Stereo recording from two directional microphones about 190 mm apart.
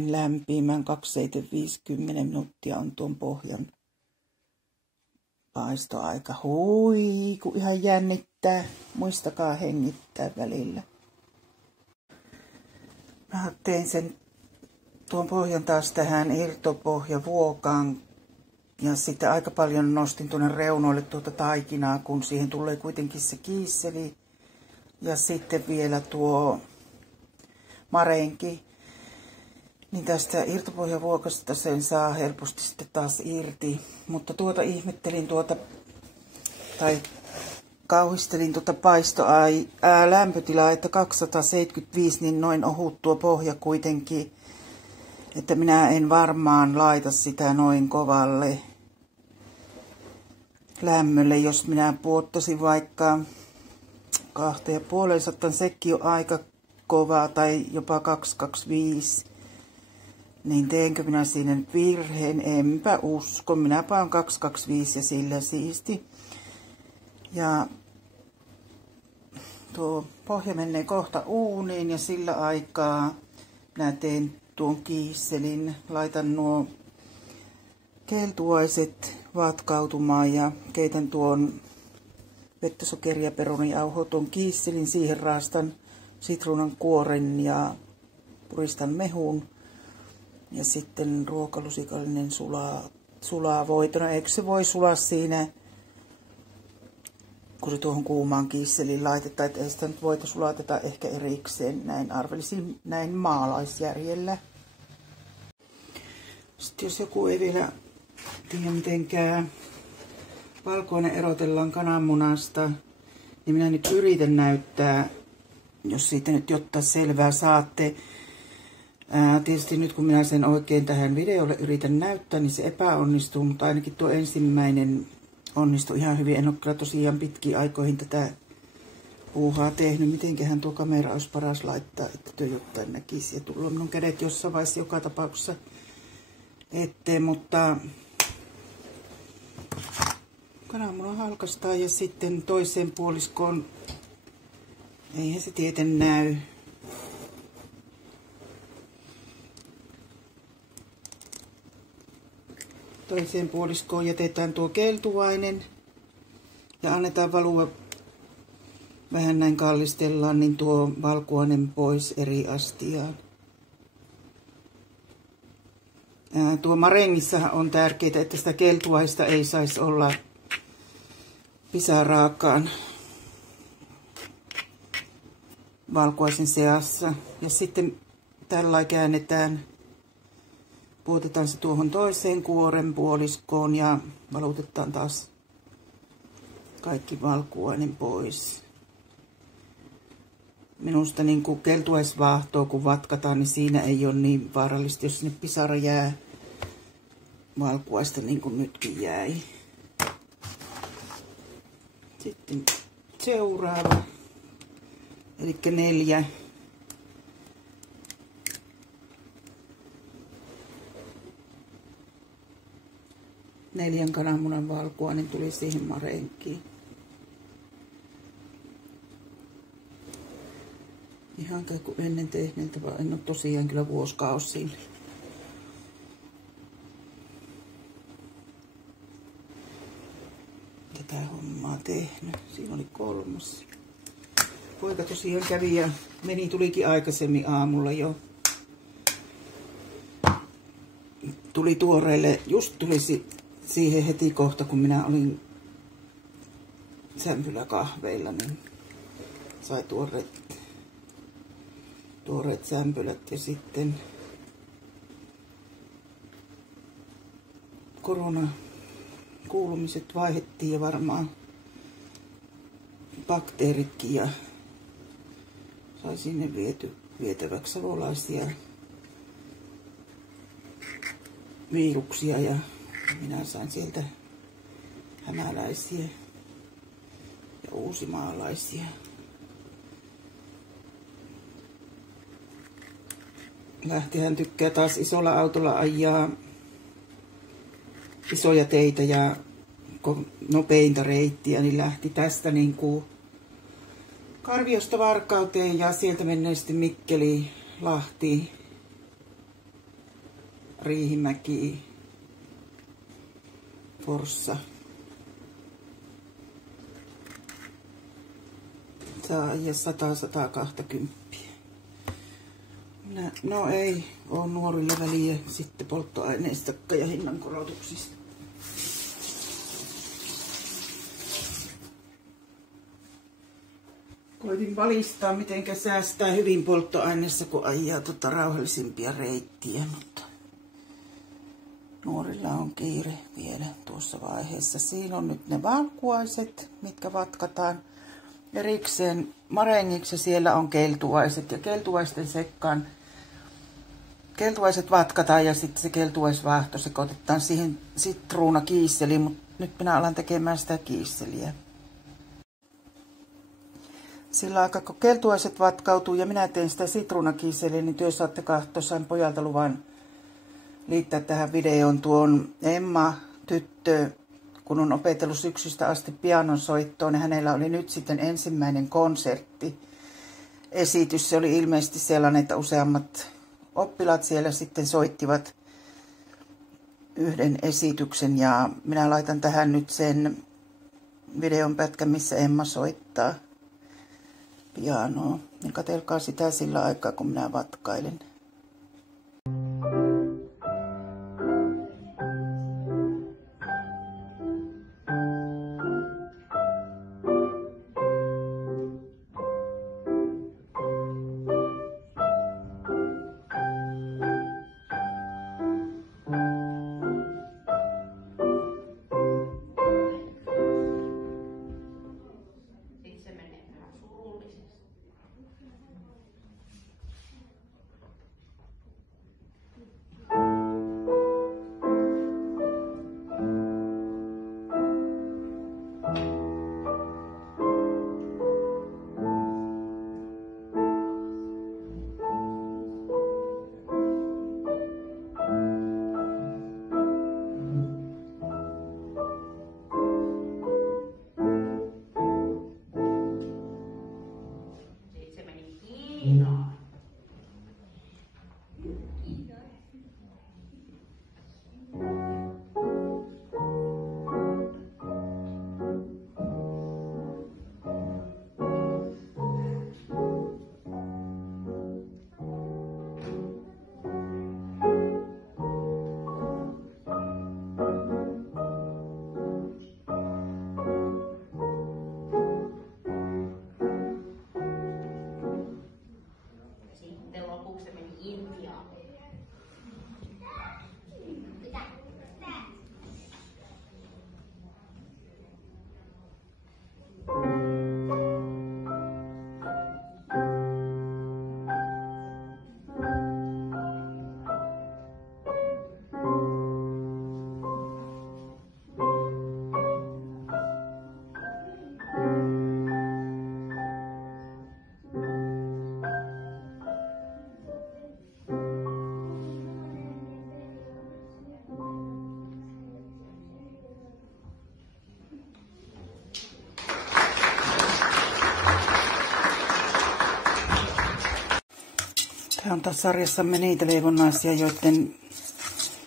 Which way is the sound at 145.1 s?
35° right (ahead or behind).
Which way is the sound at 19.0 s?
15° right (ahead or behind).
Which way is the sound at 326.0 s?
30° right (ahead or behind).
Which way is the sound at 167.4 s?
35° right (ahead or behind).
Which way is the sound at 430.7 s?
5° left (ahead or behind).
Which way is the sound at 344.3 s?
Centre (ahead or behind).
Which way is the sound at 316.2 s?
40° right (ahead or behind).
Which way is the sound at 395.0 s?
10° left (ahead or behind).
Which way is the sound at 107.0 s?
35° right (ahead or behind).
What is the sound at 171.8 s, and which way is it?
Speech, 40° right (ahead or behind).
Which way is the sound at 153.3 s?
25° right (ahead or behind).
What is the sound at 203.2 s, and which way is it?
Speech, 35° right (ahead or behind).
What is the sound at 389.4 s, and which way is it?
Music, centre (ahead or behind).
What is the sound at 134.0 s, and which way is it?
Speech, 40° right (ahead or behind).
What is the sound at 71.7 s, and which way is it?
Speech, 20° right (ahead or behind).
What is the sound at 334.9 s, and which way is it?
Speech, 25° right (ahead or behind).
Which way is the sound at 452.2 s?
10° left (ahead or behind).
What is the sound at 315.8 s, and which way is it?
Speech, 30° right (ahead or behind).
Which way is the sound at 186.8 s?
40° right (ahead or behind).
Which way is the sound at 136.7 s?
35° right (ahead or behind).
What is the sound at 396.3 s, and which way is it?
Music, 5° left (ahead or behind).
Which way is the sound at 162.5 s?
15° right (ahead or behind).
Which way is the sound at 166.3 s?
35° right (ahead or behind).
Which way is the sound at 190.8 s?
35° right (ahead or behind).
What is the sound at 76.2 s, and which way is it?
Speech, 30° right (ahead or behind).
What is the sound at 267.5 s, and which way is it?
Speech, 30° right (ahead or behind).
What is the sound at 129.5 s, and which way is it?
Speech, 20° right (ahead or behind).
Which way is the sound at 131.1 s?
30° right (ahead or behind).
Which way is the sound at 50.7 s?
25° right (ahead or behind).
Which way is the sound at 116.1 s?
25° right (ahead or behind).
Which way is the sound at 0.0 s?
30° right (ahead or behind).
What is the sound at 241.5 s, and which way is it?
Speech, 35° right (ahead or behind).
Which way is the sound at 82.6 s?
25° right (ahead or behind).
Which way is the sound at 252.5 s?
30° right (ahead or behind).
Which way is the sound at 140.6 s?
35° right (ahead or behind).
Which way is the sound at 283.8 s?
25° right (ahead or behind).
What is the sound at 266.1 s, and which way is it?
Speech, 15° right (ahead or behind).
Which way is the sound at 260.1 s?
35° right (ahead or behind).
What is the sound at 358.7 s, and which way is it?
Speech, 10° right (ahead or behind).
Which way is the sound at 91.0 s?
25° right (ahead or behind).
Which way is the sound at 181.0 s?
40° right (ahead or behind).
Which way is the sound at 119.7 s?
30° right (ahead or behind).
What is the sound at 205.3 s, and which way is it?
Speech, 40° right (ahead or behind).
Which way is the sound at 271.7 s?
30° right (ahead or behind).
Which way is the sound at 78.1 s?
25° right (ahead or behind).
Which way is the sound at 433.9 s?
10° left (ahead or behind).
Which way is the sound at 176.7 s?
40° right (ahead or behind).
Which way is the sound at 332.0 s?
25° right (ahead or behind).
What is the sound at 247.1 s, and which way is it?
Speech, 35° right (ahead or behind).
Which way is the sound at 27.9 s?
15° right (ahead or behind).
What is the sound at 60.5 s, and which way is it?
Speech, 25° right (ahead or behind).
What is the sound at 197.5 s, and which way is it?
Speech, 35° right (ahead or behind).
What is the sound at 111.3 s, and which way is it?
Speech, 30° right (ahead or behind).